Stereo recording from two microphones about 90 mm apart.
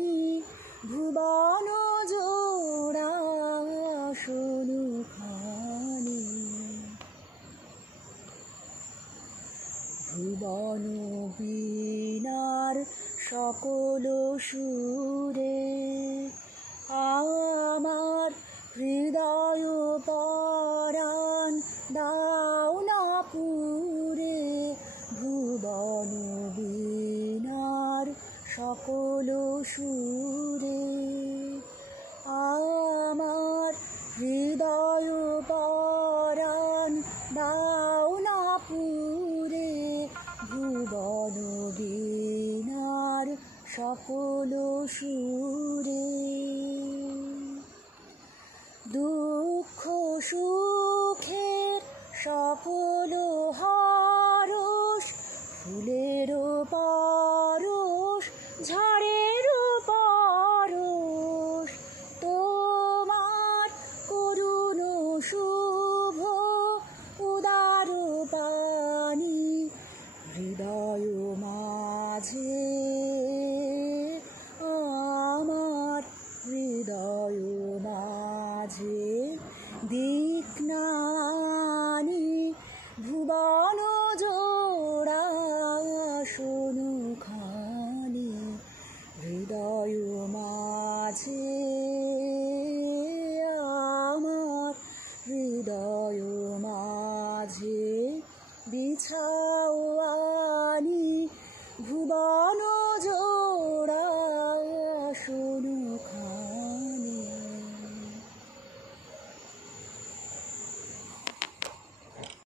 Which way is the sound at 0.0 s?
35° left (ahead or behind).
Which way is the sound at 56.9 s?
40° left (ahead or behind).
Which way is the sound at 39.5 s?
35° left (ahead or behind).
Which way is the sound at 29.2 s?
35° left (ahead or behind).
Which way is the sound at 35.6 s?
35° left (ahead or behind).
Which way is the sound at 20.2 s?
35° left (ahead or behind).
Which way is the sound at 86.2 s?
30° left (ahead or behind).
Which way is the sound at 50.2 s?
35° left (ahead or behind).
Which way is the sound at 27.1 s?
35° left (ahead or behind).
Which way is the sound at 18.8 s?
30° left (ahead or behind).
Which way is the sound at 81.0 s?
35° left (ahead or behind).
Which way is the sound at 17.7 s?
35° left (ahead or behind).